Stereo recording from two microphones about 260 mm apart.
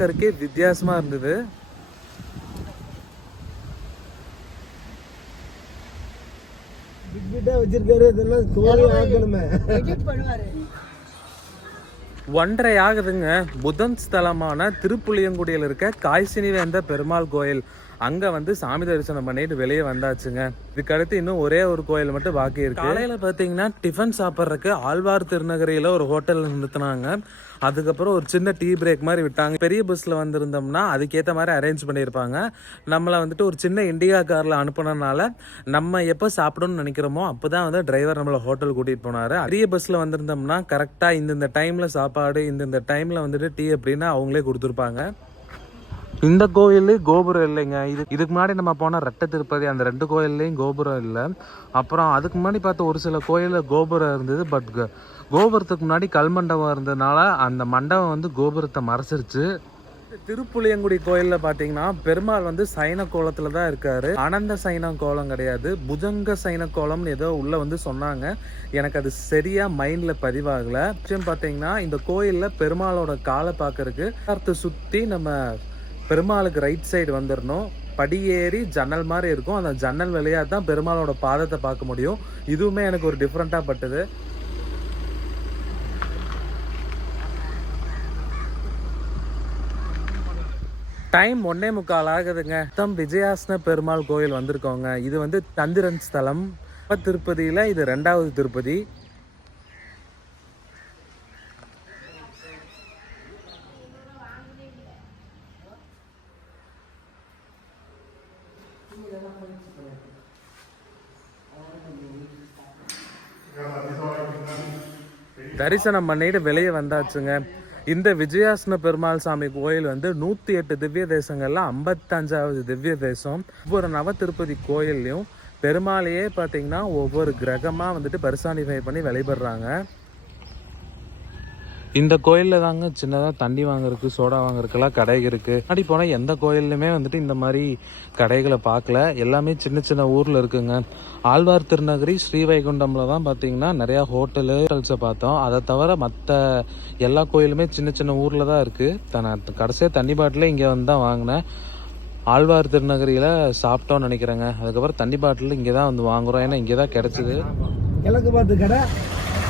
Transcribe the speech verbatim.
இருக்கே வித்தியாசமா இருந்தது. ஒன்றரை ஆகுதுங்க. புதன் ஸ்தலமான திருப்புளியங்குடியில் இருக்க காய்ச்சினிவேந்த பெருமாள் கோயில், அங்க வந்து சாமி தரிசனம் பண்ணிட்டு வெளியே வந்தாச்சுங்க. இதுக்கடுத்து இன்னும் ஒரே ஒரு கோயில் மட்டும் பாக்கி இருக்கு. காலையில பாத்தீங்கன்னா டிஃபன் சாப்பிட்றதுக்கு ஆழ்வார் திருநகரியில ஒரு ஹோட்டல் நிறுத்தினாங்க. அதுக்கப்புறம் ஒரு சின்ன டீ பிரேக் மாதிரி விட்டாங்க. பெரிய பஸ்ல வந்திருந்தோம்னா அதுக்கேற்ற மாதிரி அரேஞ்ச் பண்ணியிருப்பாங்க. நம்மளை வந்துட்டு ஒரு சின்ன இண்டிகா கார்ல அனுப்புனதுனால நம்ம எப்போ சாப்பிடணும்னு நினைக்கிறோமோ அப்போதான் வந்து டிரைவர் நம்மளை ஹோட்டல் கூட்டிட்டு போனாரு. பெரிய பஸ்ல வந்திருந்தோம்னா கரெக்டா இந்தந்த டைம்ல சாப்பாடு, இந்தந்த டைம்ல வந்துட்டு டீ அப்படின்னு அவங்களே கொடுத்துருப்பாங்க. இந்த கோயில் கோபுரம் இல்லைங்க. இது இதுக்கு முன்னாடி நம்ம போனால் ரெட்டை திருப்பதி, அந்த ரெண்டு கோயில்லையும் கோபுரம் இல்லை. அப்புறம் அதுக்கு முன்னாடி பார்த்த ஒரு சில கோயிலில் கோபுரம் இருந்தது. பட் கோபுரத்துக்கு முன்னாடி கல்மண்டபம் இருந்ததுனால அந்த மண்டபம் வந்து கோபுரத்தை மறைச்சிருச்சு. திருப்புளியங்குடி கோயிலில் பார்த்தீங்கன்னா பெருமாள் வந்து சைன கோலத்தில் தான் இருக்காரு. அனந்த சைன கோலம் கிடையாது, புஜங்க சைன கோலம்னு ஏதோ உள்ள வந்து சொன்னாங்க. எனக்கு அது சரியா மைண்ட்ல பதிவாகலை. பார்த்தீங்கன்னா இந்த கோயிலில் பெருமாளோட காலை பார்க்கறதுக்கு அடுத்து சுற்றி நம்ம பெருமாளுக்கு ரைட் சைடு வந்துடணும். படியேறி ஜன்னல் மாதிரி இருக்கும். அந்த ஜன்னல் வழியாக தான் பெருமாளோட பாதத்தை பார்க்க முடியும். இதுவுமே எனக்கு ஒரு டிஃப்ரெண்ட்டாக பட்டது. டைம் ஒன்னே முக்கால் ஆகுதுங்க. தம் விஜயாசன பெருமாள் கோயில் வந்திருக்கோங்க. இது வந்து சந்திரன் ஸ்தலம். திருப்பதியில் இது ரெண்டாவது திருப்பதி. தரிசனம் பண்ணிட்டு வெளியே வந்தாச்சுங்க. இந்த விஜயாசன பெருமாள் சாமி கோயில் வந்து நூற்றி எட்டு திவ்ய தேசங்கள்ல ஐம்பத்தஞ்சாவது திவ்ய தேசம். ஒவ்வொரு நவ திருப்பதி கோயில்லையும் பெருமாளையே பார்த்தீங்கன்னா ஒவ்வொரு கிரகமாக வந்துட்டு பரிசானிஃபை பண்ணி வழிபடுறாங்க. இந்த கோயிலில் தாங்க சின்னதாக தண்ணி வாங்குறதுக்கு, சோடா வாங்குறதுக்கெல்லாம் கடை இருக்குது. முன்னாடி போனால் எந்த கோயிலுமே வந்துட்டு இந்த மாதிரி கடைகளை பார்க்கல. எல்லாமே சின்ன சின்ன ஊரில் இருக்குங்க. ஆழ்வார் திருநகரி ஸ்ரீவைகுண்டம்ல தான் பார்த்தீங்கன்னா நிறையா ஹோட்டலு ஹோட்டல்ஸை பார்த்தோம். அதை தவிர மற்ற எல்லா கோயிலுமே சின்ன சின்ன ஊரில் தான் இருக்குது. தன கடைசியாக தண்ணி பாட்டிலே இங்கே வந்து தான் வாங்கினேன். ஆழ்வார் திருநகரியில் சாப்பிட்டோன்னு நினைக்கிறேங்க. அதுக்கப்புறம் தண்ணி பாட்டில் இங்கே தான் வந்து வாங்குகிறோம். ஏன்னா இங்கே தான் கிடச்சிது. கிழக்கு பார்த்து கடை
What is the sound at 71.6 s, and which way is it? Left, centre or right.
Speech, centre.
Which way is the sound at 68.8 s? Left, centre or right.
Centre.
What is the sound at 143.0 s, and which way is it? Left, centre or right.
A man's voice, right.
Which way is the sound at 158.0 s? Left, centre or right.
Left.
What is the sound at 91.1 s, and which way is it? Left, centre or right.
Speech, centre.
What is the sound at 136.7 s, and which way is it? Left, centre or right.
Speech, centre.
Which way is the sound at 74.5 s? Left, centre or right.
Centre.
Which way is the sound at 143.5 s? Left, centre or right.
Centre.